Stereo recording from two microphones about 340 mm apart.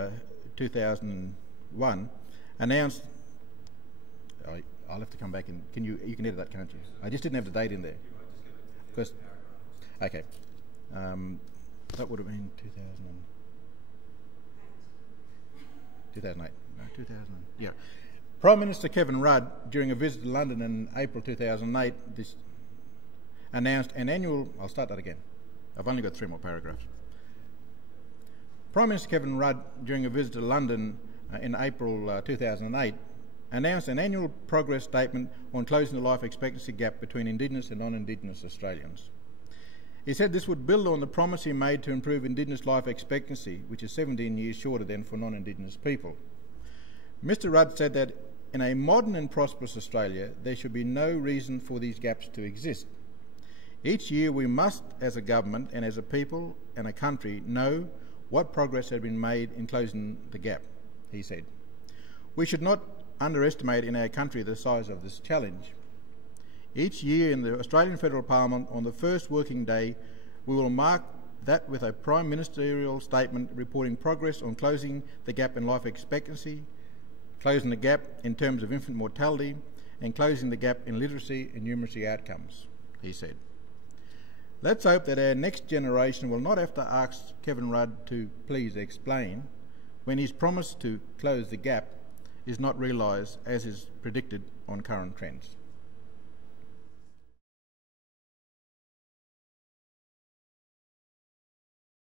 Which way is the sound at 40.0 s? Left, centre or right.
Left.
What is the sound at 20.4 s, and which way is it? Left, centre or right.
A man's voice, left.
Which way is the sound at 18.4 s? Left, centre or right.
Left.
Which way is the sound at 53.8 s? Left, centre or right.
Left.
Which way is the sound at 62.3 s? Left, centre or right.
Left.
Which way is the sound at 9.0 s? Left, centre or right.
Left.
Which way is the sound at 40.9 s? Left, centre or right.
Left.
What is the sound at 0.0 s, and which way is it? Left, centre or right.
A man's voice, left.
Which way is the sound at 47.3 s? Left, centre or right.
Left.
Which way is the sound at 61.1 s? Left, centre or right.
Left.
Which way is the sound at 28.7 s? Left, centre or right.
Left.